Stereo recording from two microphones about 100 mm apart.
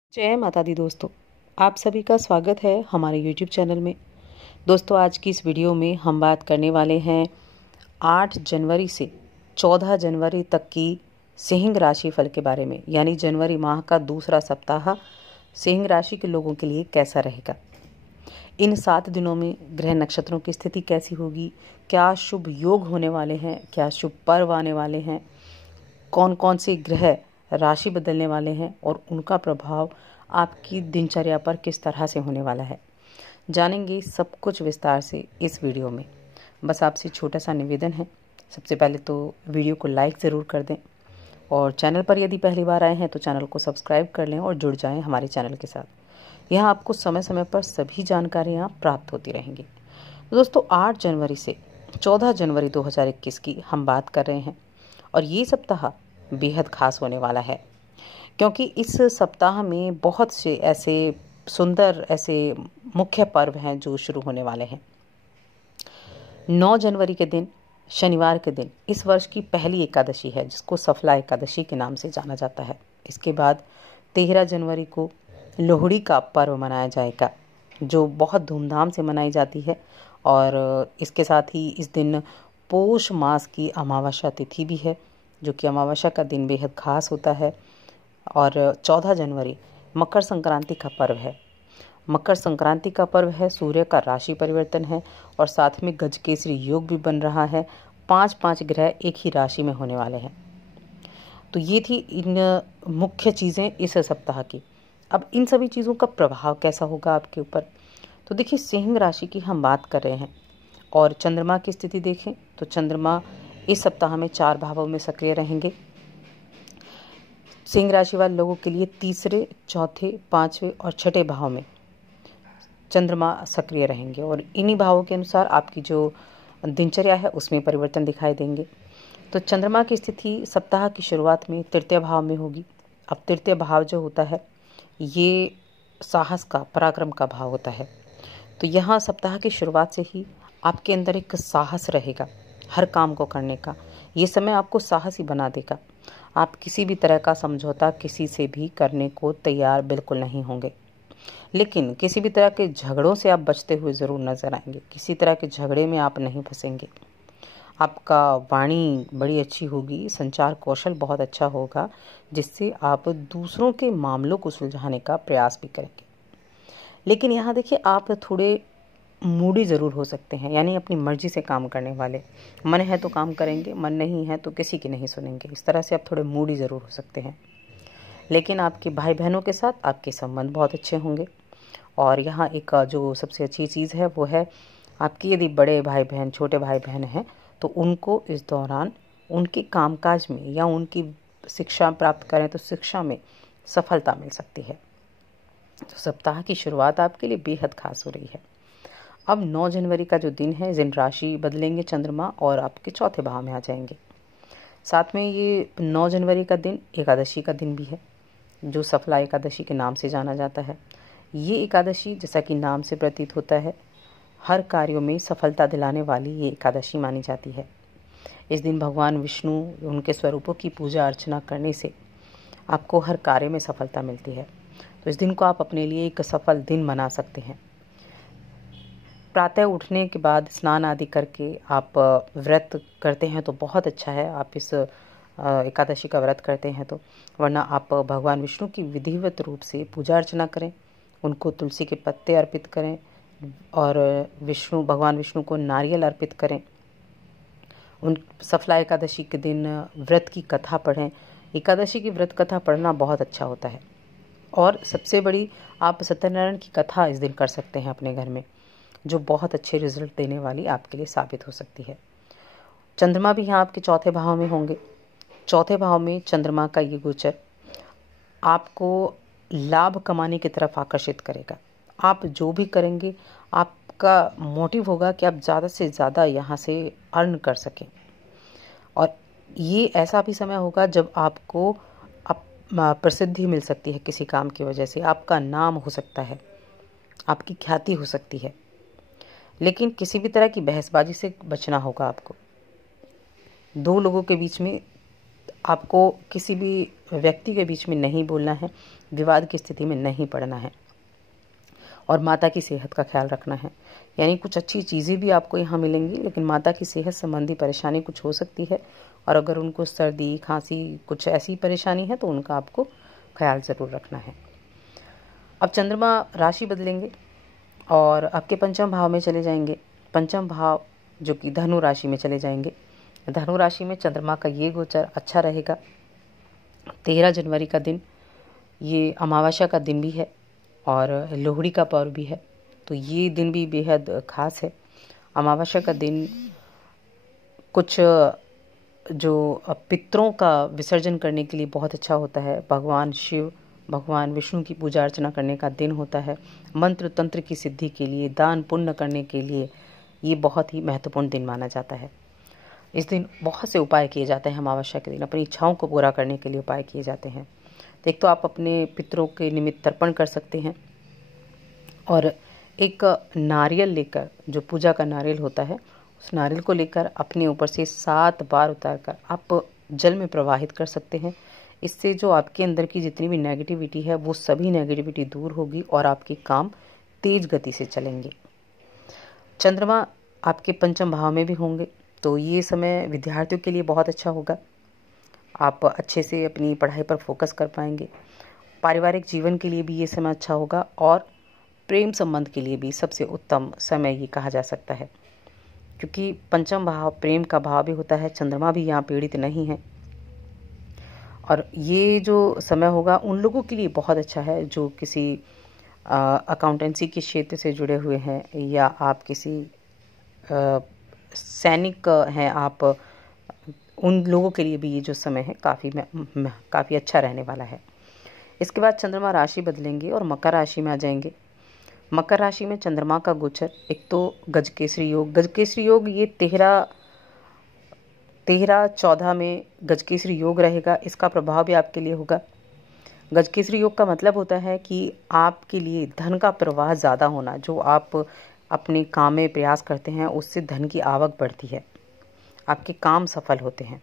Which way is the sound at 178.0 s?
20° left (ahead or behind).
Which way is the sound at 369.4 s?
15° left (ahead or behind).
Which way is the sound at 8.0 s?
45° left (ahead or behind).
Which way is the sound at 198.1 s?
20° left (ahead or behind).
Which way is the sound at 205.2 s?
30° left (ahead or behind).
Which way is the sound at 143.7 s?
40° left (ahead or behind).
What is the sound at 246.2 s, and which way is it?
Speech, 30° left (ahead or behind).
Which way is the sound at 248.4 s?
25° left (ahead or behind).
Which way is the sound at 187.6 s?
30° left (ahead or behind).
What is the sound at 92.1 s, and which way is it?
Speech, 30° left (ahead or behind).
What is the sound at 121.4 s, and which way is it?
Speech, 10° left (ahead or behind).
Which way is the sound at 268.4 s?
35° left (ahead or behind).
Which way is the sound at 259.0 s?
30° left (ahead or behind).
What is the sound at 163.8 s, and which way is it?
Speech, 30° left (ahead or behind).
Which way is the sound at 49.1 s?
40° left (ahead or behind).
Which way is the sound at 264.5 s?
30° left (ahead or behind).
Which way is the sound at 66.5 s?
30° left (ahead or behind).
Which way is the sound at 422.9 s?
20° right (ahead or behind).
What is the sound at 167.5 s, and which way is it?
Speech, 30° left (ahead or behind).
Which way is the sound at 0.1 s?
90° left.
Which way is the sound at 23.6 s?
20° left (ahead or behind).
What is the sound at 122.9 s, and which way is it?
A woman's voice, 25° left (ahead or behind).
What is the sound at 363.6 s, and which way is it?
Speech, 40° right (ahead or behind).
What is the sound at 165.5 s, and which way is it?
Speech, 40° left (ahead or behind).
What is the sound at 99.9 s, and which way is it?
A woman's voice, 40° left (ahead or behind).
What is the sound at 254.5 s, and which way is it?
A woman's voice, 25° left (ahead or behind).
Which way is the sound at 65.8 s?
45° left (ahead or behind).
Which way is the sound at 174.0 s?
25° left (ahead or behind).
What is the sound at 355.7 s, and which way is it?
Speech, 5° left (ahead or behind).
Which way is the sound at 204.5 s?
25° left (ahead or behind).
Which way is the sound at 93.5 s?
25° left (ahead or behind).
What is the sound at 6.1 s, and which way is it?
Speech, 60° left (ahead or behind).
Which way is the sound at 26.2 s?
30° left (ahead or behind).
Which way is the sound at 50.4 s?
40° left (ahead or behind).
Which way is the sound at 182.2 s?
25° left (ahead or behind).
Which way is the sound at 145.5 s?
30° left (ahead or behind).